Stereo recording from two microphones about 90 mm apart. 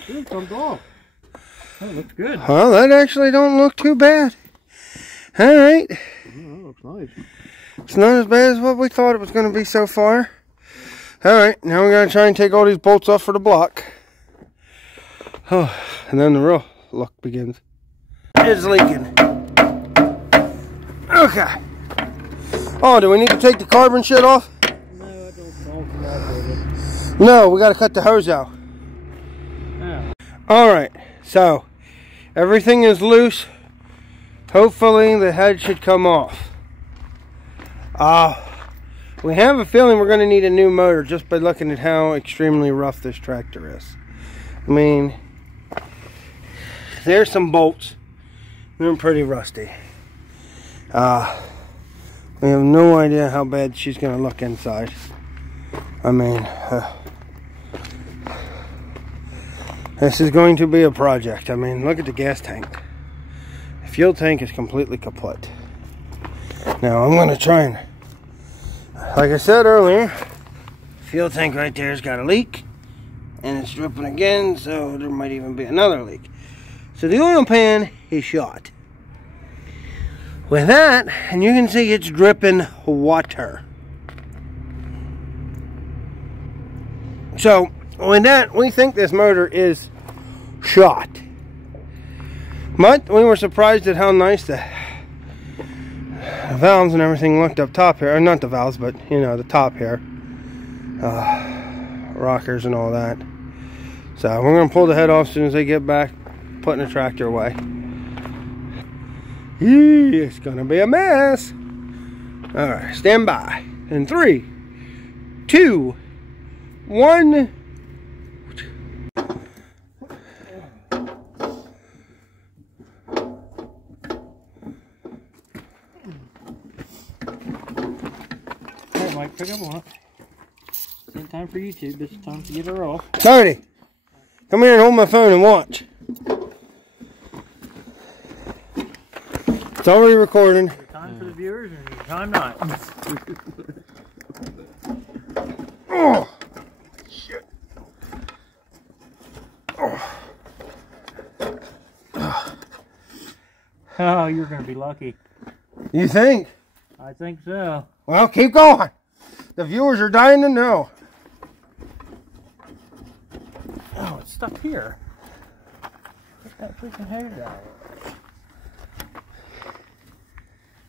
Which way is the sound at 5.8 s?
5° left (ahead or behind).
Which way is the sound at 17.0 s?
Centre (ahead or behind).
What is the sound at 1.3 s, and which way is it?
Speech, 5° left (ahead or behind).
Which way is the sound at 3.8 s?
25° right (ahead or behind).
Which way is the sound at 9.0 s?
20° right (ahead or behind).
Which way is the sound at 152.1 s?
40° left (ahead or behind).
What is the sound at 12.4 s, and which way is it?
Speech, 5° left (ahead or behind).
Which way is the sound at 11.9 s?
Centre (ahead or behind).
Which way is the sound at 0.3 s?
10° right (ahead or behind).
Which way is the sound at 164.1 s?
50° right (ahead or behind).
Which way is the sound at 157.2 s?
35° right (ahead or behind).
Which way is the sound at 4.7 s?
Centre (ahead or behind).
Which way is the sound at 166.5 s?
40° right (ahead or behind).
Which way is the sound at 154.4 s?
Centre (ahead or behind).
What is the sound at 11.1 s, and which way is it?
Speech, 15° left (ahead or behind).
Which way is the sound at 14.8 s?
Centre (ahead or behind).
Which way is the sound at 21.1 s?
20° right (ahead or behind).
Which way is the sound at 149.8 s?
20° left (ahead or behind).